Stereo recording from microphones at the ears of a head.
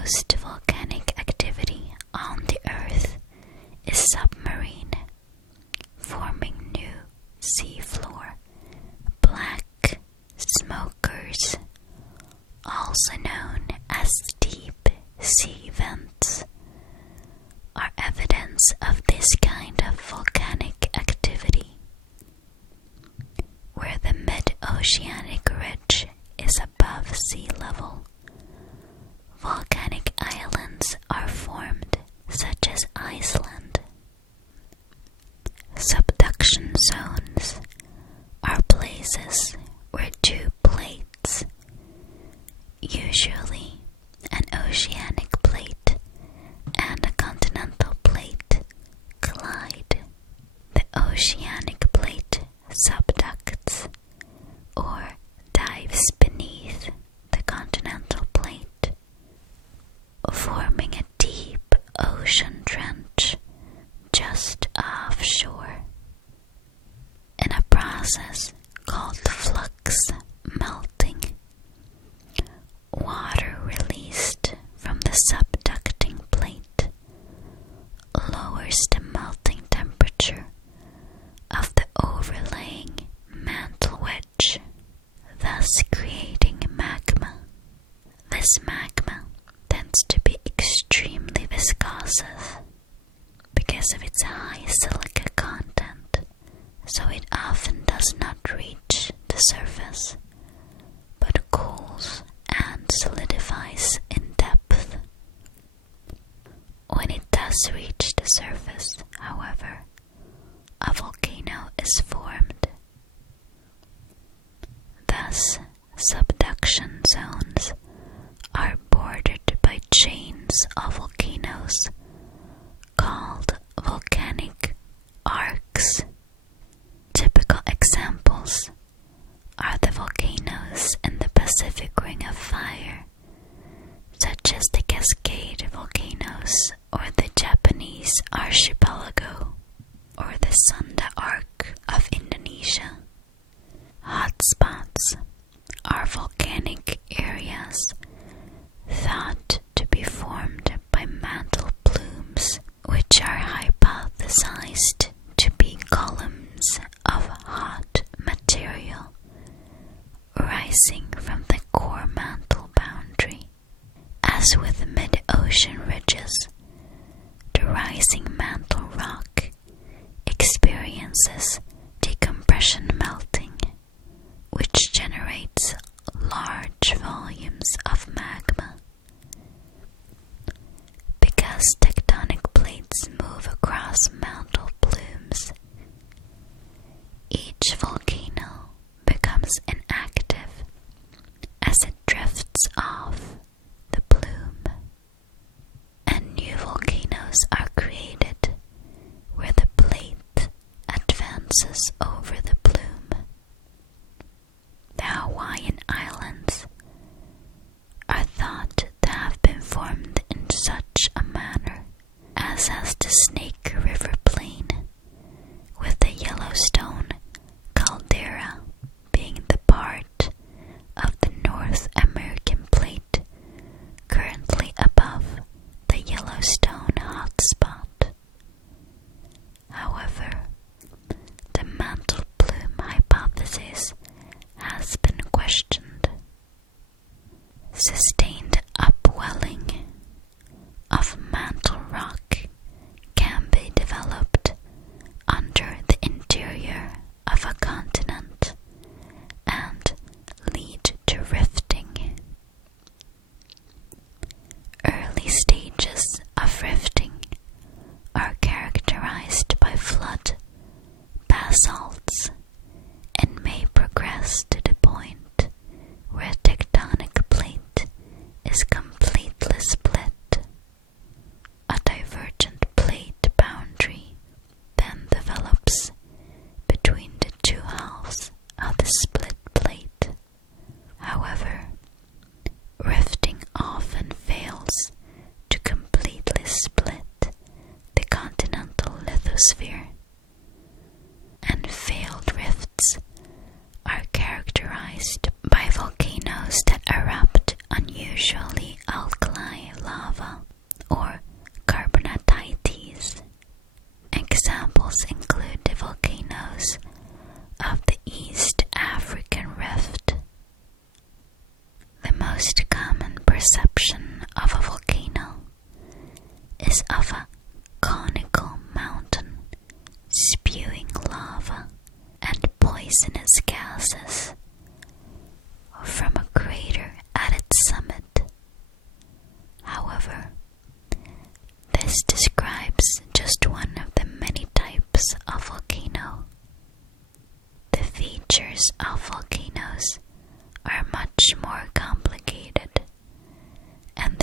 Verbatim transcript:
most volcanic activity on the Earth is submarine, forming new seafloor black smokers, also known as deep sea vents, are evidence of this kind of volcanic activity. Where the mid-oceanic ridge is above sea level, volcanic islands are formed, such as Iceland. Subduction zones are places where two plates, usually an oceanic plate and a continental plate, collide. The oceanic plate subducts or dives beneath the continental plate, forming a deep ocean trench just offshore. In a process called flux melting, water released from the subducting plate lowers the melting temperature of the overlaying mantle wedge, thus creating magma. This magma tends to be extremely viscous because of its high silica content, so it often does not reach the surface, but cools and solidifies in depth. When it does reach the surface, however, a volcano is formed. Thus, subduction zones are bordered by chains of volcanoes called volcanic arcs. Typical examples are the volcanoes in the Pacific Ring of Fire, such as the Cascade volcanoes or the Japanese archipelago, or the Sunda Arc of Indonesia. Hotspots are volcanic areas thought to be formed by mantle plumes, which are hypothesized to be columns of hot material rising from the core mantle boundary. As with mid-ocean ridges, the rising mantle rock experiences decompression melting, which generates large volumes of magma. Because tectonic plates move across mantle plumes, each volcano becomes inactive as it drifts off the plume, and new volcanoes are created where the plate advances over the plume. The Hawaiian Islands are thought to have been formed in such a manner, as has the Snake River Plain, with the Yellowstone caldera being the part of the North American plate currently above the Yellowstone hotspot. However, the mantle plume hypothesis has been questioned. Sustained upwelling of mantle rock can be developed under the interior of a continent and lead to rifting. Early stages of rifting are characterized by flood basalts and may progress to the point where a tectonic plate is completely split. A divergent plate boundary then develops between the two halves of the split plate. However, rifting often fails to completely split the continental lithosphere, and failed rifts are characterized by volcanoes that erupt unusually alkali lava or carbonatites. Examples include the volcanoes of the East African Rift. The most common perception of a volcano is of a conical mountain spewing lava and poisonous gases from a crater at its summit. However, this describes just one of the many types of volcano. The features of volcanoes are much more complicated, and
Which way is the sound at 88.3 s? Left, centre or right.
Centre.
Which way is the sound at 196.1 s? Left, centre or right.
Left.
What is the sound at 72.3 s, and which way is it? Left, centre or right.
Whispering, centre.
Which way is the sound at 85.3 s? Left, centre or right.
Right.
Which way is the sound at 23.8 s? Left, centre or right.
Centre.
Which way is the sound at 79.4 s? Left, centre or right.
Centre.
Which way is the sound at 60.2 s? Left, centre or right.
Right.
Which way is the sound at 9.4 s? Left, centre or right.
Centre.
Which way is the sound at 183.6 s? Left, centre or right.
Left.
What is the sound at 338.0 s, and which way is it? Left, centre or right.
Whispering, centre.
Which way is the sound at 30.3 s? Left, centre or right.
Centre.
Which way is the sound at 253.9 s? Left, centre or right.
Right.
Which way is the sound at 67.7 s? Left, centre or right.
Centre.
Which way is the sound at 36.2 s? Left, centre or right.
Centre.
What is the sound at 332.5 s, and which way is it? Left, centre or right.
Whispering, centre.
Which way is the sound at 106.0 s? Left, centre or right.
Left.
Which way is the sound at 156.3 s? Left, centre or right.
Left.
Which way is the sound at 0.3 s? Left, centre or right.
Right.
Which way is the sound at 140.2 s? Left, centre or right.
Right.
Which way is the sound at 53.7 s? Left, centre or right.
Left.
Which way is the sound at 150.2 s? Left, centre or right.
Centre.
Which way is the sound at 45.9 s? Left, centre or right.
Left.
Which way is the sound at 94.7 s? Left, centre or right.
Centre.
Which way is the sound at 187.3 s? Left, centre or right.
Right.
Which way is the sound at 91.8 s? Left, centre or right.
Centre.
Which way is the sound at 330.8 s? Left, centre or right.
Left.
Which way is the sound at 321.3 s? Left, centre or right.
Centre.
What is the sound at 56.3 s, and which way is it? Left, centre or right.
Whispering, left.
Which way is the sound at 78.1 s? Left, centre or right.
Left.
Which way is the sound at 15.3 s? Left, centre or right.
Left.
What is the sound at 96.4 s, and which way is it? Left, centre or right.
Whispering, left.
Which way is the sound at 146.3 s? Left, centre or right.
Centre.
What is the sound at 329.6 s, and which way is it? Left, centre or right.
Whispering, left.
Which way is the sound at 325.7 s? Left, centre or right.
Left.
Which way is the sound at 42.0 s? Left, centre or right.
Left.